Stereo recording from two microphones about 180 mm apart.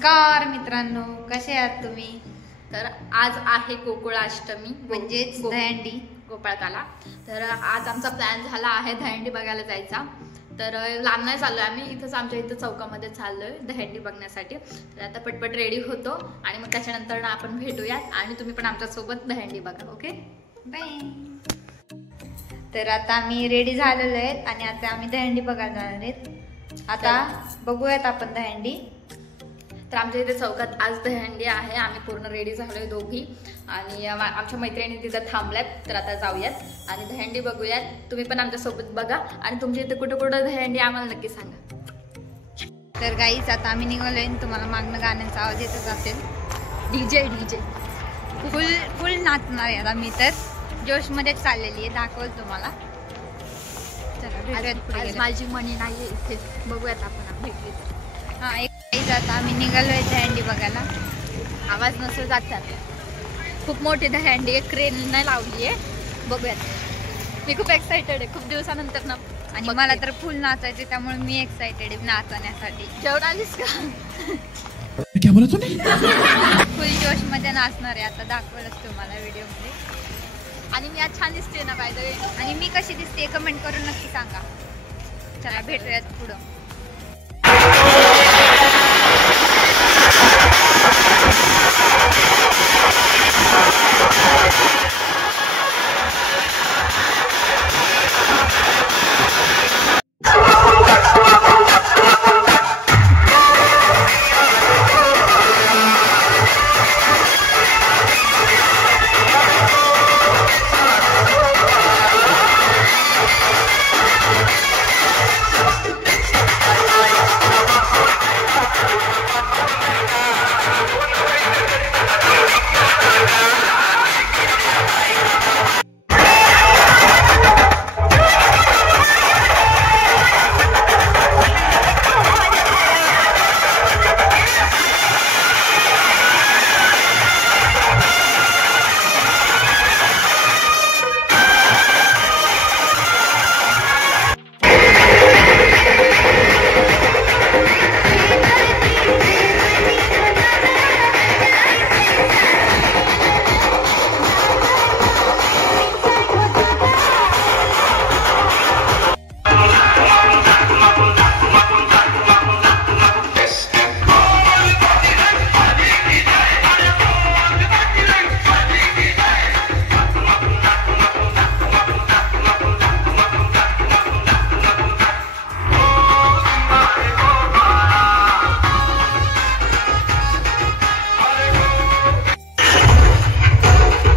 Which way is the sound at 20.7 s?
Centre (ahead or behind).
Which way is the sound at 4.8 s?
Centre (ahead or behind).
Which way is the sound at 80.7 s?
20° right (ahead or behind).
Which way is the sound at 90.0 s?
Centre (ahead or behind).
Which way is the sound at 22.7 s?
Centre (ahead or behind).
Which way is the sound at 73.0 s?
20° right (ahead or behind).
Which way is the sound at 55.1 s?
20° right (ahead or behind).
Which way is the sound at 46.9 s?
20° right (ahead or behind).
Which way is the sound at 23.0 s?
Centre (ahead or behind).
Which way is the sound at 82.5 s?
5° right (ahead or behind).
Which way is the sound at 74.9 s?
Centre (ahead or behind).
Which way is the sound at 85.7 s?
Centre (ahead or behind).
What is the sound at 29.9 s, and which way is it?
A woman's voice, 15° right (ahead or behind).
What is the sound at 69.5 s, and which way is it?
Speech, centre (ahead or behind).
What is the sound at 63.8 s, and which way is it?
Speech, 20° right (ahead or behind).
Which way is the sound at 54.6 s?
5° left (ahead or behind).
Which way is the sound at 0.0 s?
Centre (ahead or behind).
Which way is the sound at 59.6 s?
Centre (ahead or behind).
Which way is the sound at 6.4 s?
15° right (ahead or behind).